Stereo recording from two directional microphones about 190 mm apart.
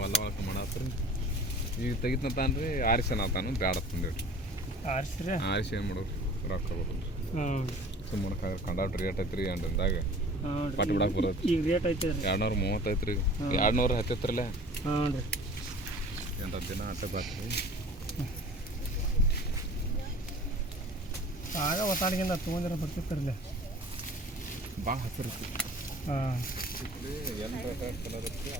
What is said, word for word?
వాళ్ళ వాళ్ళకి ಮಾಡಾತ್ರಿ ಈಗ ತೆಗಿತಂತಾನ್ರಿ ಆರಿಸನ ಆತಾನು ಬ್ಯಾಡ ತಂದೇವ್ರಿ ಆರಿಸ್ರಿ ಆರಿಸಿ ಏನು ಮಾಡೋರು ರೊಕ್ಕ ಕೊಡೋದು ಸುಮ್ಮನೆ ಕಂಡಾಟ್ ರೇಟ್ ಐತ್ರಿ ಅಂದಾಗ ಪಟ್ಟು ಬಿಡಕ್ಕೆ ಬರೋದು ಈಗ ರೇಟ್ ಐತೆ ಎರಡ್ನೂರ ಮೂವತ್ತೈತೆ ರೀ ಎರಡ್ನೂರ ಹತ್ತೈತ್ರಲ್ಲ ಹಾಂ ರೀ ಎಂಟು ದಿನ ಅಟ್ಟೆ ಬರ್ತೀರಿ ಆಗ ಒತ್ತಾಡಿಗಿಂದ ತೊಗೊಂಡಿರ ಬರ್ತಿರ್ತಾರಲ್ಲ ಭಾಳ ಹಸಿರು ಹಾಂ ಎಲ್ಲಿ ರೇಟ್ ಕಲರ್ ಇತ್ತು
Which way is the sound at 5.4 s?
60° left (ahead or behind).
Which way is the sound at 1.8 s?
50° left (ahead or behind).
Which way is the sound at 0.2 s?
60° left (ahead or behind).